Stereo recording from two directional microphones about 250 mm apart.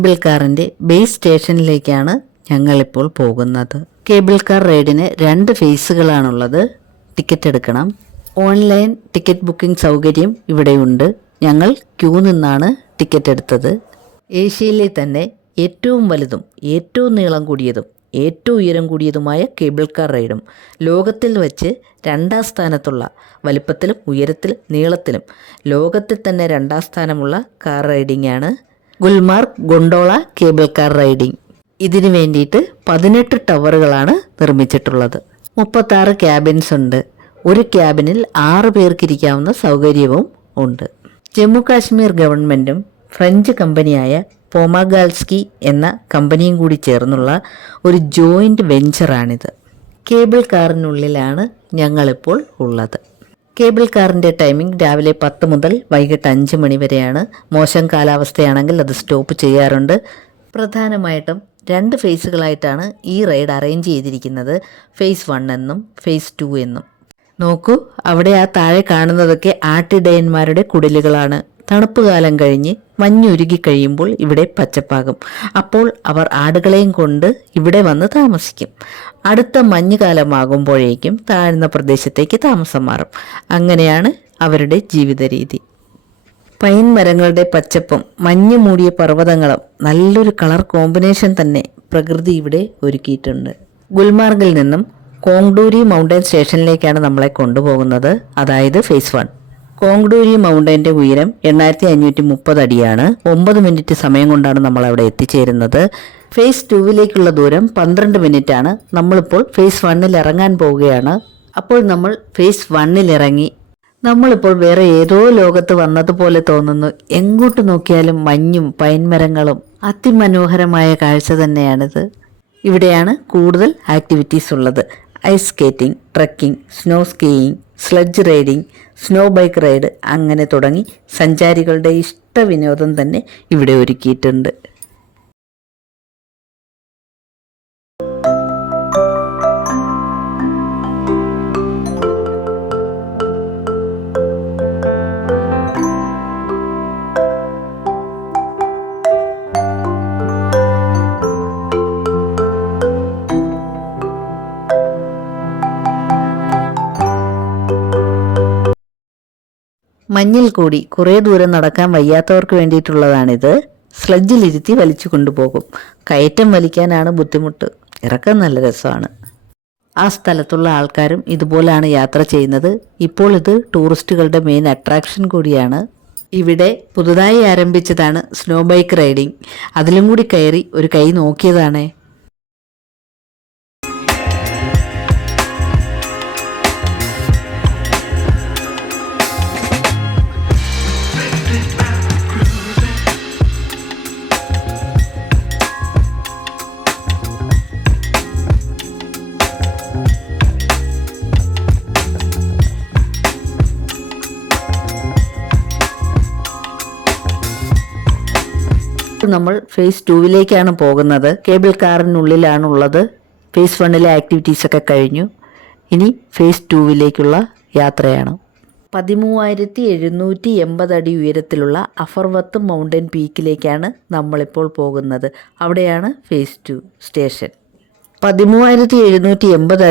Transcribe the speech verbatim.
Cable കാറിന്റെ base സ്റ്റേഷനിലേക്കാണ് ഞങ്ങളിപ്പോൾ പോകുന്നത്. കേബിൾ കാർ റൈഡിന് രണ്ട് ഫേസുകളാണുള്ളത്. ടിക്കറ്റ് എടുക്കണം. ഓൺലൈൻ ടിക്കറ്റ് ബുക്കിംഗ് സൗകര്യം ഇവിടെയുണ്ട്. ഞങ്ങൾ ക്യൂ നിന്നാണ് ടിക്കറ്റ് എടുത്തത്. ഏഷ്യയിലെ തന്നെ ഏറ്റവും വലുതും ഏറ്റവും നീളം കൂടിയതും ഏറ്റവും ഉയരം കൂടിയതുമായ കേബിൾ കാർ റൈഡും ലോകത്തിൽ വച്ച് രണ്ടാം സ്ഥാനത്തുള്ള വലിപ്പത്തിലും ഉയരത്തിലും നീളത്തിലും ലോകത്തിൽ തന്നെ രണ്ടാം സ്ഥാനമുള്ള car റൈഡിംഗാണ് Gulmarg gondola cable car riding. ഇതിനു വേണ്ടിയിട്ട് പതിനെട്ട് ടവറുകളാണ് നിർമ്മിച്ചിട്ടുള്ളത്. മുപ്പത്താറ് ക്യാബിൻസ് ഉണ്ട്. ഒരു ക്യാബിനിൽ ആറ് പേർക്കിരിക്കാവുന്ന സൗകര്യവും ഉണ്ട്. ജമ്മു കാശ്മീർ ഗവൺമെൻറ്റും ഫ്രഞ്ച് കമ്പനിയായ പോമാഗാൽസ്കി എന്ന കമ്പനിയും കൂടി ചേർന്നുള്ള ഒരു ജോയിൻ്റ് വെഞ്ചറാണിത്. കേബിൾ കാറിനുള്ളിലാണ് ഞങ്ങളിപ്പോൾ ഉള്ളത്. കേബിൾ കാറിൻ്റെ ടൈമിംഗ് രാവിലെ പത്ത് മുതൽ വൈകിട്ട് അഞ്ച് മണി വരെയാണ്. മോശം കാലാവസ്ഥയാണെങ്കിൽ അത് സ്റ്റോപ്പ് ചെയ്യാറുണ്ട്. പ്രധാനമായിട്ടും രണ്ട് ഫേസുകളായിട്ടാണ് ഈ റൈഡ് അറേഞ്ച് ചെയ്തിരിക്കുന്നത്. ഫേസ് വൺ എന്നും ഫേസ് ടു എന്നും. നോക്കൂ, അവിടെ ആ താഴെ കാണുന്നതൊക്കെ ആട്ടിടയന്മാരുടെ കുടിലുകളാണ്. തണുപ്പ് കാലം കഴിഞ്ഞ് മഞ്ഞുരുകി കഴിയുമ്പോൾ ഇവിടെ പച്ചപ്പാകും. അപ്പോൾ അവർ ആടുകളെയും കൊണ്ട് ഇവിടെ വന്ന് താമസിക്കും. അടുത്ത മഞ്ഞുകാലമാകുമ്പോഴേക്കും താഴ്ന്ന പ്രദേശത്തേക്ക് താമസം മാറും. അങ്ങനെയാണ് അവരുടെ ജീവിത രീതി. പൈൻ മരങ്ങളുടെ പച്ചപ്പും മഞ്ഞ് മൂടിയ പർവ്വതങ്ങളും നല്ലൊരു കളർ കോമ്പിനേഷൻ തന്നെ പ്രകൃതി ഇവിടെ ഒരുക്കിയിട്ടുണ്ട്. ഗുൽമാർഗിൽ നിന്നും കോങ്ഡൂരി മൗണ്ടൻ സ്റ്റേഷനിലേക്കാണ് നമ്മളെ കൊണ്ടുപോകുന്നത്. അതായത് ഫേസ് വൺ. കോങ്ഡൂരി മൗണ്ടൻ്റെ ഉയരം എണ്ണായിരത്തി അഞ്ഞൂറ്റി മുപ്പത് അടിയാണ്. ഒമ്പത് മിനിറ്റ് സമയം കൊണ്ടാണ് നമ്മൾ അവിടെ എത്തിച്ചേരുന്നത്. ഫേസ് ടൂവിലേക്കുള്ള ദൂരം പന്ത്രണ്ട് മിനിറ്റ് ആണ്. നമ്മളിപ്പോൾ ഫേസ് വണ്ണിൽ ഇറങ്ങാൻ പോവുകയാണ്. അപ്പോൾ നമ്മൾ ഫേസ് വണ്ണിൽ ഇറങ്ങി. നമ്മളിപ്പോൾ വേറെ ഏതോ ലോകത്ത് വന്നതുപോലെ തോന്നുന്നു. എങ്ങോട്ട് നോക്കിയാലും മഞ്ഞും പൈൻമരങ്ങളും അതിമനോഹരമായ കാഴ്ച തന്നെയാണിത്. ഇവിടെയാണ് കൂടുതൽ ആക്ടിവിറ്റീസ് ഉള്ളത്. Ice skating, trekking, snow skiing, sledge riding, snow bike ride അങ്ങനെ തുടങ്ങി സഞ്ചാരികളുടെ ഇഷ്ട വിനോദം തന്നെ ഇവിടെ ഒരുക്കിയിട്ടുണ്ട്. മഞ്ഞിൽ കൂടി കുറേ ദൂരം നടക്കാൻ വയ്യാത്തവർക്ക് വേണ്ടിയിട്ടുള്ളതാണിത്. സ്ലെഡ്ജിലിരുത്തി വലിച്ചു കൊണ്ടുപോകും. കയറ്റം വലിക്കാനാണ് ബുദ്ധിമുട്ട്. ഇറക്കം നല്ല രസമാണ്. ആ സ്ഥലത്തുള്ള ആൾക്കാരും ഇതുപോലാണ് യാത്ര ചെയ്യുന്നത്. ഇപ്പോൾ ഇത് ടൂറിസ്റ്റുകളുടെ മെയിൻ അട്രാക്ഷൻ കൂടിയാണ്. ഇവിടെ പുതുതായി ആരംഭിച്ചതാണ് സ്നോ ബൈക്ക് റൈഡിംഗ്. അതിലും കൂടി കയറി ഒരു കൈ നോക്കിയതാണേ. നമ്മൾ ഫേസ് ടൂവിലേക്കാണ് പോകുന്നത്. കേബിൾ കാറിനുള്ളിലാണുള്ളത്. ഫേസ് വണ്ണിലെ ആക്ടിവിറ്റീസ് ഒക്കെ കഴിഞ്ഞു. ഇനി ഫേസ് ടൂവിലേക്കുള്ള യാത്രയാണ്. പതിമൂവായിരത്തി എഴുന്നൂറ്റി എൺപത് അടി ഉയരത്തിലുള്ള അഫർവത്ത് മൗണ്ടൻ പീക്കിലേക്കാണ് നമ്മളിപ്പോൾ പോകുന്നത്. അവിടെയാണ് ഫേസ് ടു സ്റ്റേഷൻ. പതിമൂവായിരത്തി എഴുന്നൂറ്റി എൺപത്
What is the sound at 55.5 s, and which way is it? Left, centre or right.
Speech, right.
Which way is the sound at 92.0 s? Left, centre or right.
Right.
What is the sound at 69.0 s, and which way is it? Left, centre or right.
A woman's voice, right.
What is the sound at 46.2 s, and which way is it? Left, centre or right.
Speech, right.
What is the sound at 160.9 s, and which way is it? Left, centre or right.
Speech, right.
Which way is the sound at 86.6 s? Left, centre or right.
Right.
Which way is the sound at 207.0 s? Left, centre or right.
Centre.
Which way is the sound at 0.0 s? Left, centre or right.
Right.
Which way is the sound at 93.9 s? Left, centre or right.
Right.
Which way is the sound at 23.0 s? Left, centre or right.
Right.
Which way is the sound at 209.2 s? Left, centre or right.
Right.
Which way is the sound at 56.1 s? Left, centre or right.
Right.